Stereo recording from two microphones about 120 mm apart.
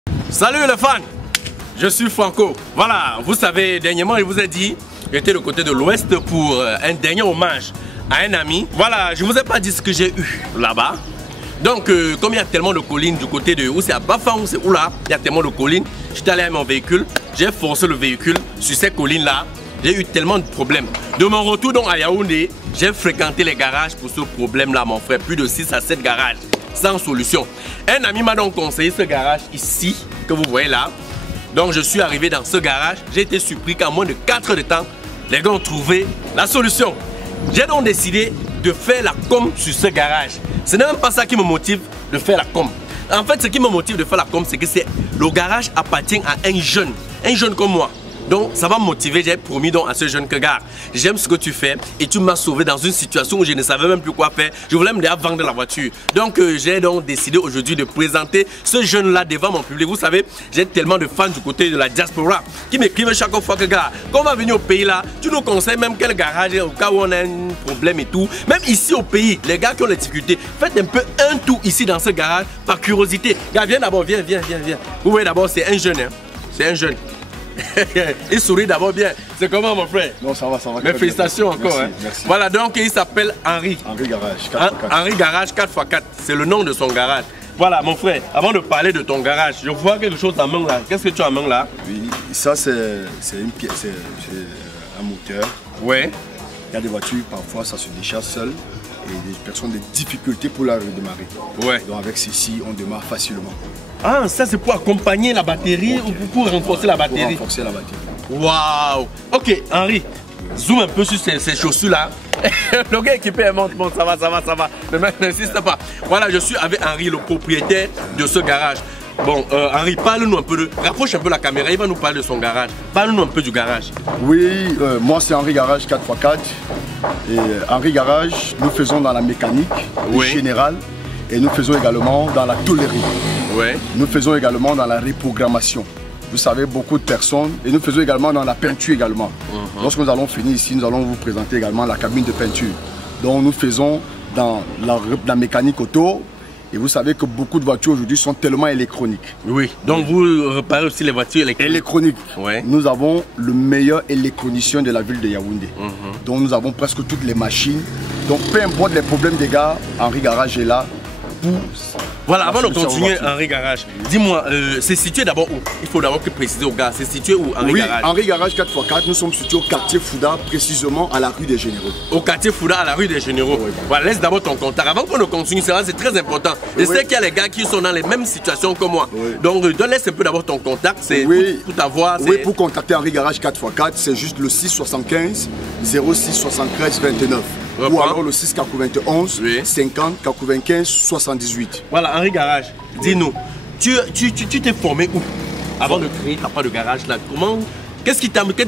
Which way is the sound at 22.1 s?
Centre (ahead or behind).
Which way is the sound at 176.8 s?
5° right (ahead or behind).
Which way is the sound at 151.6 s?
10° left (ahead or behind).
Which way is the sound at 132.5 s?
10° left (ahead or behind).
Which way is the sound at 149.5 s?
5° right (ahead or behind).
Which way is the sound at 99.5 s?
Centre (ahead or behind).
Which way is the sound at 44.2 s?
Centre (ahead or behind).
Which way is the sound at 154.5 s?
5° left (ahead or behind).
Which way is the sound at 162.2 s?
10° right (ahead or behind).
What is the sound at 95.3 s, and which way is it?
Speech, 5° right (ahead or behind).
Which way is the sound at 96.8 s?
Centre (ahead or behind).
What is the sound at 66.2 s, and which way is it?
Speech, centre (ahead or behind).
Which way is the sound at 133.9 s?
10° left (ahead or behind).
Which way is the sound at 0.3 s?
Centre (ahead or behind).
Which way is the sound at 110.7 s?
Centre (ahead or behind).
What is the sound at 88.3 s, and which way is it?
Speech, centre (ahead or behind).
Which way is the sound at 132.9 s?
30° left (ahead or behind).